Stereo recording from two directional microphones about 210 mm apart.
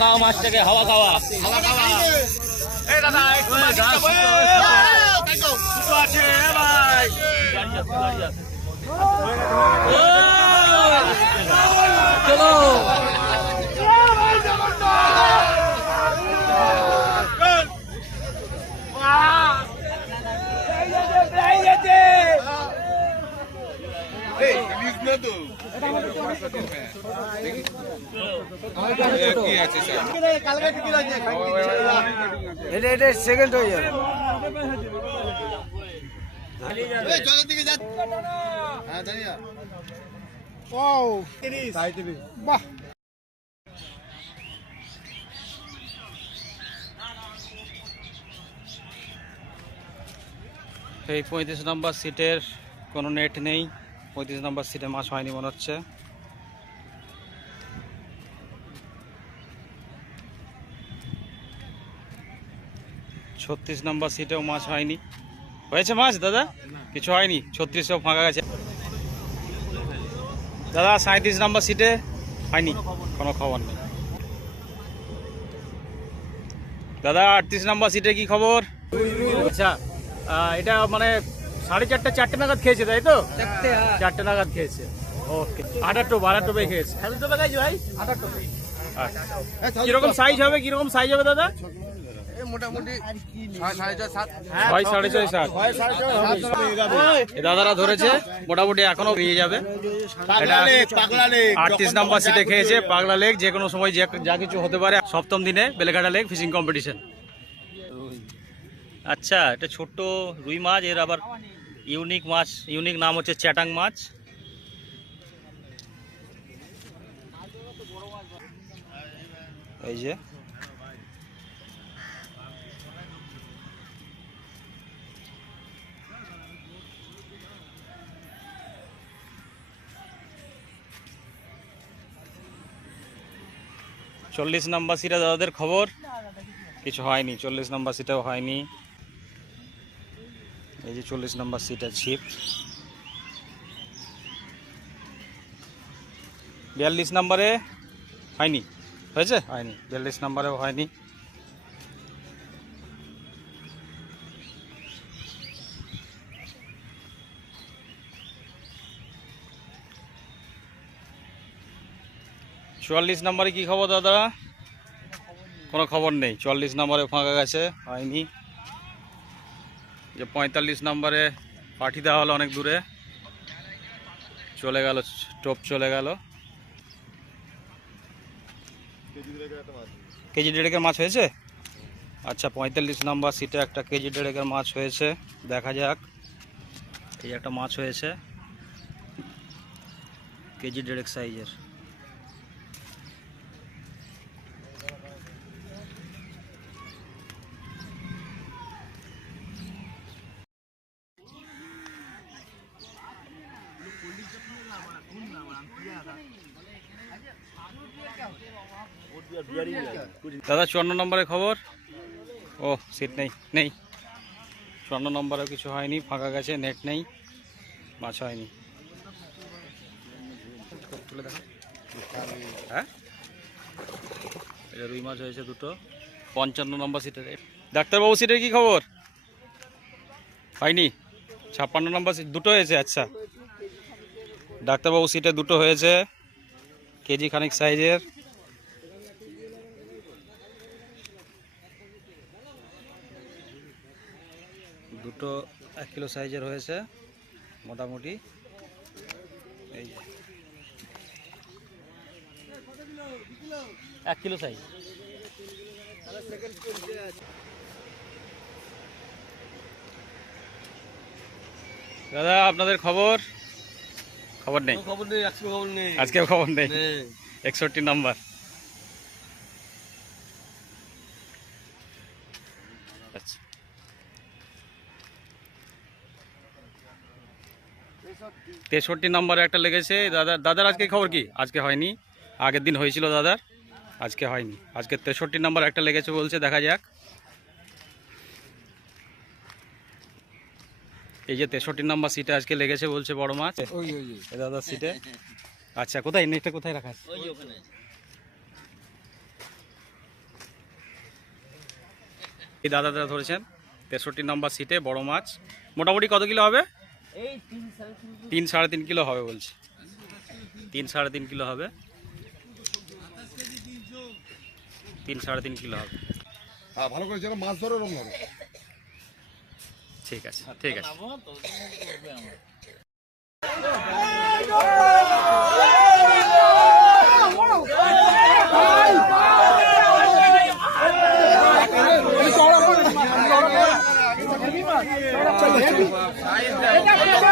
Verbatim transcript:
মাছ থেকে হাওয়া খাওয়া হাওয়া খাওয়া এই দাদা একটু মাছ খাবো দুটো আছে ভাই চলো সেকেন্ড হয়ে যাবে বাহ এই পঁয়ত্রিশ নম্বর সিটের কোনো নেট নেই, পঁয়ত্রিশ নম্বর সিটে মাছ হয়নি মনে হচ্ছে। ছত্রিশ নম্বর সিটেও মাছ হয়নি। হয়েছে মাছ দাদা? কিছু হয়নি, ছত্রিশেও ফাঁকা গেছে। দাদা সাঁত্রিশ নম্বর সিটে হয়নি, কোনো খবর নেই। দাদা আটত্রিশ নম্বর সিটে কি খবর? আচ্ছা এটা মানে সাড়ে চারটে চারটে নাগাদ খেয়েছে তাই তো? চারটে নাগাদ খেয়েছে। ওকে আটার টোপ আটার টোপে খেয়েছে ভাই। আটার টোপে কিরকম সাইজ হবে? কিরকম সাইজ হবে দাদা? মোটামুটি ছয় সাড়ে ছয় সাত দাদারা ধরেছে, মোটামুটি এখনো পেয়ে যাবে। আটত্রিশ নম্বর সিটে খেয়েছে পাগলা লেক। যে কোনো সময় যা কিছু হতে পারে। সপ্তম দিনে বেলেঘাটা লেক ফিশিং কম্পিটিশন। আচ্ছা এটা ছোট্ট রুই মাছ, এর আবার ইউনিক মাছ, ইউনিক নাম হচ্ছে চ্যাটাং মাছ। এই যে চল্লিশ নম্বর সিটে দাদাদের খবর কিছু হয়নি, চল্লিশ নম্বর সিটেও হয়নি। এই যে চল্লিশ নম্বর সিটে ছিপ। বিয়াল্লিশ নম্বরে হয়নি, হয়েছে? হয়নি, বিয়াল্লিশ নম্বরেও হয়নি। চুয়াল্লিশ নম্বরে কি খবর দাদা? কোনো খবর নেই, চুয়াল্লিশ নম্বরে ফাঁকা গেছে, হয়নি। যে পঁয়তাল্লিশ নম্বরে পাঠিয়ে দেওয়া হলো অনেক দূরে, চলে গেল টোপ, চলে গেল। কেজি দেড়েকের মাছ হয়েছে। আচ্ছা, পঁয়তাল্লিশ নাম্বার সিটে একটা কেজি দেড়েকের মাছ হয়েছে, দেখা যাক। এই একটা মাছ হয়েছে কেজি দেড়েক সাইজের। দাদা চুয়ান্ন নম্বরের খবর? ও সিট নেই নেই চুয়ান্ন নম্বরেও কিছু হয়নি, ফাঁকা গেছে, নেট নেই, মাছ হয়নি। তুলে দেখো। হ্যাঁ, এটা রুই মাছ হয়েছে দুটো, পঞ্চান্ন নম্বর সিটের। ডাক্তারবাবু সিটের কি খবর? হয়নি। ছাপ্পান্ন নম্বর সিট দুটো হয়েছে। আচ্ছা, ডাক্তারবাবু সিটে দুটো হয়েছে কেজি খানিক সাইজের। দুটো এক কিলো সাইজের হয়েছে মোটামুটি। এই এক কিলো সাইজ। দাদা আপনাদের খবর? খবর নেই, খবর নেই, আজকে খবর নেই, আজকে খবর নেই। একষট্টি নাম্বার। আচ্ছা, তেষট্টি নম্বরে একটা লেগেছে দাদা। দাদার আজকে খবর কি? আজকে হয়নি, আগের দিন হয়েছিল দাদার, আজকে হয়নি। আজকে তেষট্টি নম্বর একটা লেগেছে বলছে, দেখা যাক। এই যে তেষট্টি নম্বর সিটে আজকে লেগেছে বলছে বড় মাছ দাদার সিটে। আচ্ছা, কোথায় নেটটা কোথায় রাখা আছে? এই দাদা দাদা ধরেছেন তেষট্টি নম্বর সিটে বড় মাছ। মোটামুটি কত কিলো হবে? তিন সাড়ে তিন কিলো হবে বলছে, তিন সাড়ে তিন কিলো হবে, তিন সাড়ে তিন কিলো হবে। ভালো করে যেন মাছ ধরো। ঠিক আছে, ঠিক আছে।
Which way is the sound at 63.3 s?
10° left (ahead or behind).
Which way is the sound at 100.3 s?
60° left (ahead or behind).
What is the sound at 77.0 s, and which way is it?
Speech, 10° left (ahead or behind).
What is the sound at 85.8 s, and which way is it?
Speech, centre (ahead or behind).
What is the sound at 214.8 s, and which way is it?
Speech, 5° left (ahead or behind).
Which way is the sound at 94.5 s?
10° right (ahead or behind).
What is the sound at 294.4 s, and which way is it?
Speech, 10° right (ahead or behind).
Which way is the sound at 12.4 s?
10° right (ahead or behind).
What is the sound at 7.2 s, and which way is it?
Vehicle, 25° left (ahead or behind).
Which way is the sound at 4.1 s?
35° left (ahead or behind).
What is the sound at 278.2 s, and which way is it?
Speech, 5° left (ahead or behind).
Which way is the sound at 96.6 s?
35° right (ahead or behind).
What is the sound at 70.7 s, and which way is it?
Speech, 5° left (ahead or behind).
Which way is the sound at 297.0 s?
50° left (ahead or behind).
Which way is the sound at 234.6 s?
Centre (ahead or behind).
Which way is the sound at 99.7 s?
45° right (ahead or behind).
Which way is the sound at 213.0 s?
5° left (ahead or behind).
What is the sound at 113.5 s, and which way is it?
A man's voice, centre (ahead or behind).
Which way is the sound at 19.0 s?
5° left (ahead or behind).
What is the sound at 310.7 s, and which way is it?
Speech, centre (ahead or behind).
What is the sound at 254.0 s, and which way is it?
A man's voice, 15° right (ahead or behind).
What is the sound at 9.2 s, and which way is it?
Speech, 10° left (ahead or behind).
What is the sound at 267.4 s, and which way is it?
Speech, 5° left (ahead or behind).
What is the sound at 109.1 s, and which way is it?
A man's voice, centre (ahead or behind).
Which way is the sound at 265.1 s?
25° left (ahead or behind).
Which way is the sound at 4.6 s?
20° left (ahead or behind).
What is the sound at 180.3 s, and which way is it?
Speech, 15° left (ahead or behind).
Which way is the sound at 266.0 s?
10° left (ahead or behind).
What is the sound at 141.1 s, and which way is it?
Speech, 5° right (ahead or behind).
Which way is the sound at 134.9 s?
10° left (ahead or behind).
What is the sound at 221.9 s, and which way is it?
Roaring cats, 35° left (ahead or behind).